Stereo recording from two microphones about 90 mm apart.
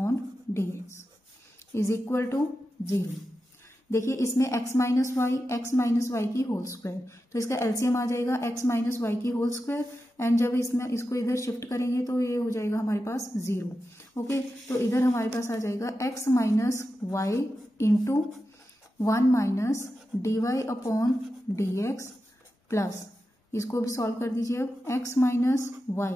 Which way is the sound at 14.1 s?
35° left (ahead or behind).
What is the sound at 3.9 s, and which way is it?
A woman's voice, 35° left (ahead or behind).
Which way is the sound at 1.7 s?
30° left (ahead or behind).